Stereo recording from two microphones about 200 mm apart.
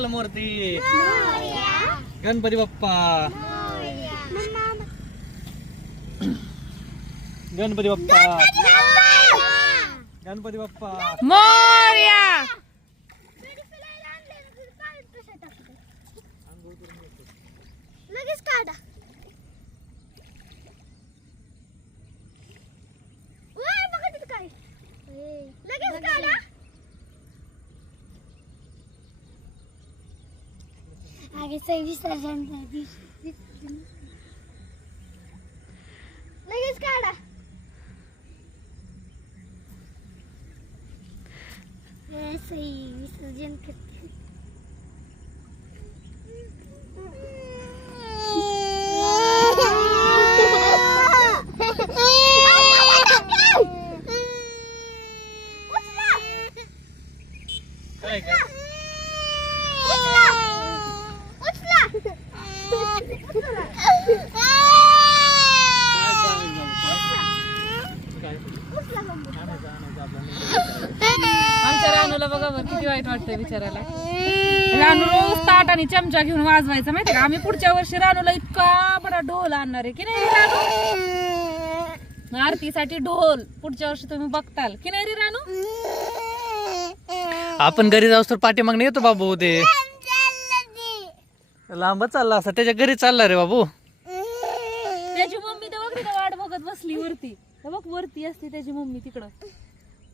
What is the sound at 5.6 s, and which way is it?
Vehicle, 65° right (ahead or behind).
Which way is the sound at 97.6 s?
15° left (ahead or behind).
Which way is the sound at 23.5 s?
55° right (ahead or behind).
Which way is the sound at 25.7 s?
55° right (ahead or behind).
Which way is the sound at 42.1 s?
65° right (ahead or behind).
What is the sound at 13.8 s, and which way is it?
Vehicle, 40° right (ahead or behind).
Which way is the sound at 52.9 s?
20° left (ahead or behind).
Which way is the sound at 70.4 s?
5° right (ahead or behind).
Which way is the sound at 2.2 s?
55° left (ahead or behind).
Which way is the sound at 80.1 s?
Centre (ahead or behind).